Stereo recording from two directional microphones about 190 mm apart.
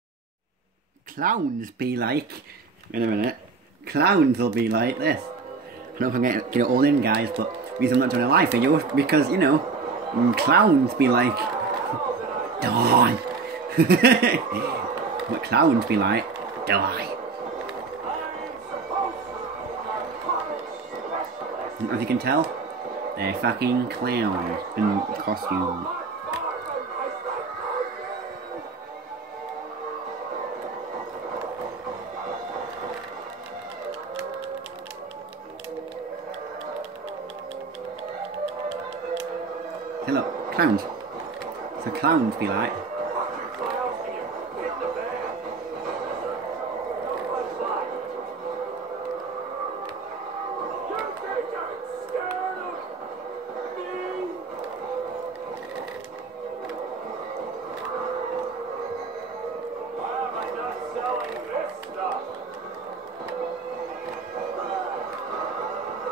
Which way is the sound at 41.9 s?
55° right (ahead or behind).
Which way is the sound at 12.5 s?
55° right (ahead or behind).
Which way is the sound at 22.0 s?
55° right (ahead or behind).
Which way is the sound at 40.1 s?
55° right (ahead or behind).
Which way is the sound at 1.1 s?
45° right (ahead or behind).